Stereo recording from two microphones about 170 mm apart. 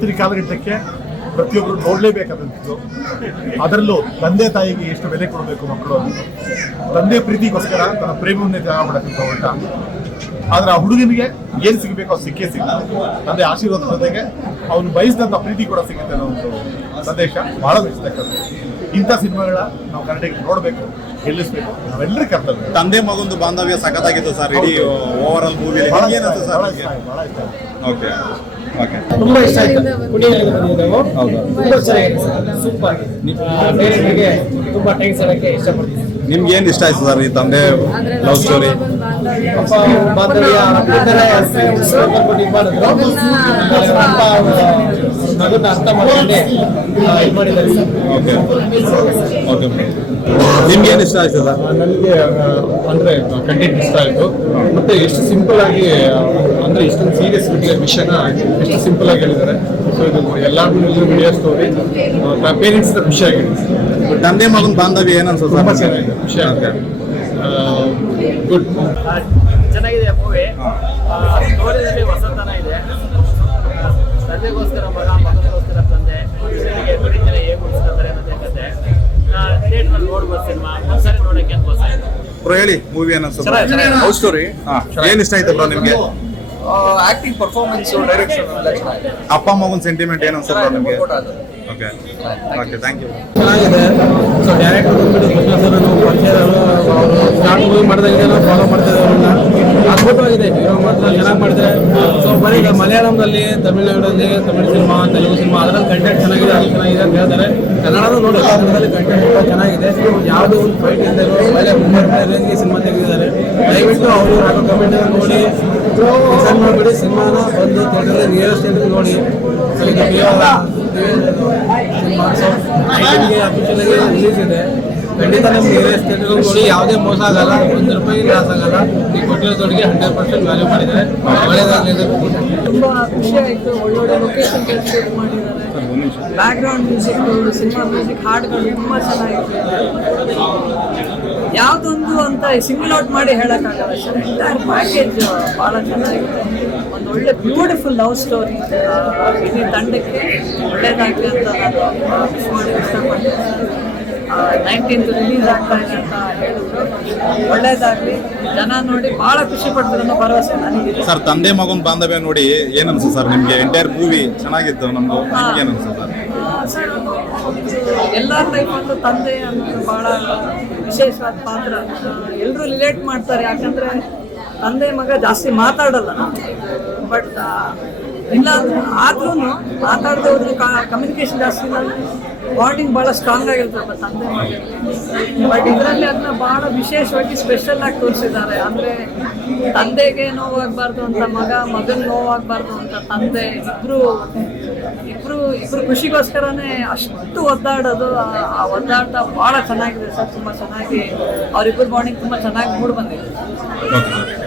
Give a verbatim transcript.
ಕಾಲಘಟ್ಟಕ್ಕೆ ಪ್ರತಿಯೊಬ್ಬರು ನೋಡಲೇಬೇಕಾದಂಥದ್ದು. ಅದರಲ್ಲೂ ತಂದೆ ತಾಯಿಗೆ ಎಷ್ಟು ಬೆಲೆ ಕೊಡಬೇಕು ಮಕ್ಕಳು. ತಂದೆ ಪ್ರೀತಿಗೋಸ್ಕರ ತನ್ನ ಪ್ರೇಮವನ್ನೇ ತ್ಯಾಗ ಮಾಡಕ್ಕೆ ಹೊರಟ. ಆದ್ರೆ ಆ ಹುಡುಗನಿಗೆ ಏನ್ ಸಿಗಬೇಕು ಅದು ಸಿಕ್ಕೇ ಸಿಗ. ತಂದೆ ಆಶೀರ್ವಾದ ಜೊತೆಗೆ ಅವನು ಬಯಸಿದಂಥ ಪ್ರೀತಿ ಕೂಡ ಸಿಗುತ್ತೆ ಅನ್ನೋ ಒಂದು ಸಂದೇಶ ಬಹಳ ಮೆಚ್ಚತಕ್ಕದ್ದು. ಇಂಥ ಸಿನಿಮಾಗಳ ನಾವು ಕನ್ನಡಿಗರು ನೋಡಬೇಕು, ಗೆಲ್ಲಿಸ್ಬೇಕು, ನಾವೆಲ್ಲರೂ ಕರ್ತವ್ಯ. ತಂದೆ ಮಗೊಂದು ಬಾಂಧವ್ಯ ಸಖತ್ತಾಗಿತ್ತು ಸರ್. ಇಡೀ ಓವರ್ ಆಲ್ ಮೂವಿ ಬಹಳ ಇಷ್ಟ. ಓಕೆ ಓಕೆ ತುಂಬಾ ಇಷ್ಟ ಆಯ್ತು. ಪುಣ್ಯದಲ್ಲಿ ಬಂದಿದ್ದೆವು. ತುಂಬಾ ಚೆನ್ನಾಗಿದೆ, ಸೂಪರ್. ಬೇರೆಯವರಿಗೆ ತುಂಬಾ ಥ್ಯಾಂಕ್ಸ್ ಹೇಳಕ್ಕೆ ಇಷ್ಟಪಡ್ತೀನಿ. ನಿಮ್ಗೆ ಏನ್ ಇಷ್ಟ ಆಯ್ತು ಸರ್ ಈ ತಂದೆ ಲವ್ ಸ್ಟೋರಿ? ಅಪ್ಪ ಬಾಂಧವ್ಯ ಮಗನ ಅರ್ಥ ಮಾಡ್ಕೊಂಡೆ ಇದು ಮಾಡಿದ್ದಾರೆ ಸರ್. ಓಕೆ ಓಕೆ ನಿಮ್ಗೆ ಏನ್ ಇಷ್ಟ ಆಯ್ತು ಸರ್? ನನಗೆ ಅಂದ್ರೆ ಕಂಟೆಂಟ್ ಇಷ್ಟ ಆಯ್ತು. ಮತ್ತೆ ಎಷ್ಟು ಸಿಂಪಲ್ ಆಗಿ ಅಂದ್ರೆ ಇಷ್ಟೊಂದು ಸೀರಿಯಸ್ ವಿಷಯನ ಎಷ್ಟು ಸಿಂಪಲ್ ಆಗಿ ಹೇಳಿದ್ದಾರೆ. ಸೊ ಇದು ಎಲ್ಲರಿಗೂ ವಿಡಿಯೋ ಸ್ಟೋರಿ ಪೇರೆಂಟ್ಸ್ ಖುಷಿ ಆಗಿದೆ. ತಂದೆ ಮಗನ ಬಾಂಧವ್ಯ ಏನನ್ಸುತ್ತೆ? ತುಂಬಾ ಚೆನ್ನಾಗಿದೆ, ಖುಷಿ ಆಗುತ್ತೆ. ಗುಡ್, ಚೆನ್ನಾಗಿದೆ ಮೂವಿ. ಸ್ಟೋರಿಯಲ್ಲಿ ಹೊಸತನ ಇದೆ. ತಂದೆಗೋಸ್ಕರ ಮಗ, ಮಗನಿಗೋಸ್ಕರ ತಂದೆ, ಮನುಷ್ಯನಿಗೆ ದುಡಿತನ ಹೇಗೆ ಉಳಿಸ್ತಾರೆ ಅನ್ನೋದೇ ಕತೆ. ಥಿಯೇಟರ್ನಲ್ಲಿ ನೋಡ್ಬೋದು ಸಿನಿಮಾ, ಒಂದ್ಸರಿ ನೋಡಕ್ಕೆ ಅನ್ಬೋಸ ಆಯ್ತು. ಬ್ರೋ ಹೇಳಿ, ಮೂವಿ ಏನನ್ಸುತ್ತೆ? Love story. ಏನ್ ಇಷ್ಟ ಆಯ್ತು ಬ್ರೋ ನಿಮ್ಗೆ? ಆಕ್ಟಿಂಗ್, ಪರ್ಫಾರ್ಮೆನ್ಸ್, ಡೈರೆಕ್ಷನ್ ಎಲ್ಲ ಇಷ್ಟ ಆಯ್ತು. ಅಪ್ಪ ಮಗನ ಸೆಂಟಿಮೆಂಟ್ ಏನು ಅನ್ಸುತ್ತೆ ನಿಮಗೆ? Okay okay thank you. ಚೆನ್ನಾಗಿದೆ. ಸೊ ಡೈರೆಕ್ಟರ್ ಬಂದ್ಬಿಟ್ಟು ಕೃಷ್ಣ ನಾವು ಪರಿಚಯ ಅವರು ಸ್ಟಾರ್ಟ್ ಮೂವಿ ಮಾಡಿದಾಗೆಲ್ಲ ಫಾಲೋ ಮಾಡ್ತಾ ಇದ್ದಾರೆ. ಅದ್ಭುತವಾಗಿದೆ. ಹೀರೋ ಮಾತ್ರ ಚೆನ್ನಾಗಿ ಮಾಡಿದ್ದಾರೆ. ಸೊ ಬರೀ ಈಗ ಮಲಯಾಳಂನಲ್ಲಿ, ತಮಿಳುನಾಡಲ್ಲಿ ತಮಿಳು ಸಿನಿಮಾ, ತೆಲುಗು ಸಿನಿಮಾ ಅದರಲ್ಲಿ ಕಂಟೆಂಟ್ ಚೆನ್ನಾಗಿದೆ, ಅದು ಚೆನ್ನಾಗಿದೆ ಅಂತ ಹೇಳ್ತಾರೆ. ಕನ್ನಡನೂ ನೋಡಿ, ಕನ್ನಡದಲ್ಲಿ ಕಂಟೆಂಟ್ ತುಂಬ ಚೆನ್ನಾಗಿದೆ. ಯಾವುದೋ ಒಂದು ಫೈಟ್ ಇದ್ದರು ಮೇಲೆ ಮುಂಬೈ ರೇಂಜ್ಗೆ ಸಿನಿಮಾ ತೆಗೆದಿದ್ದಾರೆ. ದಯವಿಟ್ಟು ಅವರು ಹಾಕೋ ಕಮೆಂಟ್ ನೋಡಿ ಡಿಸೈಡ್ ಮಾಡಿಬಿಡಿ. ಸಿನಿಮಾನ ಬಂದು ಥಿಯೇಟರ್ ರಿಯಲ್ ಎಸ್ಟೇಟ್ ನೋಡಿ. ಸೊ ಈಗ ಸಿನಿಮಾ ಸೊ ನೈನ್ಟೀನ್ಗೆ ಅಫಿಷಿಯಲಾಗಿ ರಿಲೀಸ್ ಇದೆ. ಖಂಡಿತ ನಮ್ಗೆ ರಿಯಲ್ ಎಸ್ಟೇಟ್ ನೋಡಿ, ಯಾವುದೇ ಮೋಸ ಆಗಲ್ಲ, ಒಂದು ರೂಪಾಯಿ ಲಾಸ್ ಆಗಲ್ಲ. ನೀವು ಕೊಟ್ಟಿರೋ ದುಡ್ಡಿಗೆ ಹಂಡ್ರೆಡ್ ಪರ್ಸೆಂಟ್ ವ್ಯಾಲ್ಯೂ ಮಾಡಿದ್ದಾರೆ. ಒಳ್ಳೆಯದಾಗಲಿದೆ. ತುಂಬ ಖುಷಿ ಆಯಿತು. ಒಳ್ಳೊಳ್ಳೆ ಲೊಕೇಶನ್ ಕೆಲಸ ಮಾಡಿದ್ದಾರೆ. Back ground music, cinema music, ಹಾಡುಗಳು ತುಂಬ ಚೆನ್ನಾಗಿದೆ. ಯಾವುದೊಂದು ಅಂತ ಸಿಂಗಲ್ ಔಟ್ ಮಾಡಿ ಹೇಳೋಕ್ಕಾಗಲ್ಲ ಸರ್. ಎಂಟೈರ್ ಪ್ಯಾಕೇಜ್ ಭಾಳ ಚೆನ್ನಾಗಿದೆ. ಒಂದು ಒಳ್ಳೆ ಬ್ಯೂಟಿಫುಲ್ ಲವ್ ಸ್ಟೋರಿ. ಇಡೀ ತಂಡಕ್ಕೆ ಒಳ್ಳೆಯದಾಗಲಿ ಅಂತ ನಾನು ವಿಶ್ ಮಾಡಿ ಇಷ್ಟಪಡ್ತೀನಿ. ನೈನ್ಟೀನ್ತ್ ರಿಲೀಸ್ ಆಗ್ತಾ ಇದೆ ಅಂತ ಹೇಳಿದ್ರು. ಒಳ್ಳೇದಾಗಲಿ, ಜನ ನೋಡಿ ಭಾಳ ಖುಷಿ ಪಡ್ತಾರೆ ಅನ್ನೋ ಭರವಸೆ ನನಗಿದೆ ಸರ್. ತಂದೆ ಮಗನ ಬಾಂಧವ್ಯ ನೋಡಿ ಏನು ಅನ್ಸುತ್ತೆ ಸರ್ ನಿಮಗೆ? ಎಂಟೈರ್ ಮೂವಿ ಚೆನ್ನಾಗಿತ್ತು ನಮ್ದು. ನಿಮ್ಗೆ ಏನು ಅನ್ಸುತ್ತೆ ಸರ್? ಎಲ್ಲರ ಲೈಫಲ್ಲೂ ತಂದೆ ಅನ್ನೋದು ಭಾಳ ವಿಶೇಷವಾದ ಪಾತ್ರ. ಎಲ್ಲರೂ ರಿಲೇಟ್ ಮಾಡ್ತಾರೆ. ಯಾಕಂದರೆ ತಂದೆ ಮಗ ಜಾಸ್ತಿ ಮಾತಾಡಲ್ಲ, ಬಟ್ ಇಲ್ಲ ಅಂದ್ರೆ ಆದ್ರೂ ಮಾತಾಡದೆ ಹೋದ್ರೆ ಕಮ್ಯುನಿಕೇಶನ್ ಜಾಸ್ತಿ ಇಲ್ಲ, ಬಾಂಡಿಂಗ್ ಭಾಳ ಸ್ಟ್ರಾಂಗ್ ಆಗಿರ್ತದೆ ತಂದೆ ಮಗ. ಬಟ್ ಇದರಲ್ಲಿ ಅದನ್ನ ಭಾಳ ವಿಶೇಷವಾಗಿ ಸ್ಪೆಷಲ್ ಆಗಿ ತೋರಿಸಿದ್ದಾರೆ. ಅಂದರೆ ತಂದೆಗೆ ನೋವಾಗಬಾರ್ದು ಅಂತ ಮಗ, ಮಗನ ನೋವಾಗಬಾರ್ದು ಅಂತ ತಂದೆ, ಇಬ್ಬರು ಇಬ್ಬರು ಇಬ್ಬರು ಖುಷಿಗೋಸ್ಕರನೇ ಅಷ್ಟು ಒದ್ದಾಡೋದು. ಆ ಒದ್ದಾಟ ಭಾಳ ಚೆನ್ನಾಗಿದೆ ಸರ್. ತುಂಬ ಚೆನ್ನಾಗಿ ಅವರಿಬ್ಬರು ಬಾಂಡಿಂಗ್ ತುಂಬ ಚೆನ್ನಾಗಿ ಮೂಡಿ ಬಂದಿದೆ.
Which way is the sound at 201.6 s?
10° left (ahead or behind).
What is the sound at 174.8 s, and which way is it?
A man's voice, 15° left (ahead or behind).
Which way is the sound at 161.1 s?
25° left (ahead or behind).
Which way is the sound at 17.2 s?
10° left (ahead or behind).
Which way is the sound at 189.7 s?
10° left (ahead or behind).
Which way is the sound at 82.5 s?
20° left (ahead or behind).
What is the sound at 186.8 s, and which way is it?
A man's voice, 10° left (ahead or behind).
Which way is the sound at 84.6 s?
10° left (ahead or behind).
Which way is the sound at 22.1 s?
10° left (ahead or behind).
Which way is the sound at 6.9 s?
10° left (ahead or behind).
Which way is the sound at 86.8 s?
30° left (ahead or behind).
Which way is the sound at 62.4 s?
5° left (ahead or behind).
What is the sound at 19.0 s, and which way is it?
A man's voice, 10° left (ahead or behind).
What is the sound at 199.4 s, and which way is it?
A man's voice, 10° left (ahead or behind).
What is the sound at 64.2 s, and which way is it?
A man's voice, 20° left (ahead or behind).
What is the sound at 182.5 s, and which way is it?
A man's voice, 15° left (ahead or behind).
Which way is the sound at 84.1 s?
10° right (ahead or behind).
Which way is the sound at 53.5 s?
5° left (ahead or behind).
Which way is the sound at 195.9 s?
10° left (ahead or behind).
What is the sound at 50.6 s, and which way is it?
A man's voice, 25° left (ahead or behind).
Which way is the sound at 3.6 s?
15° left (ahead or behind).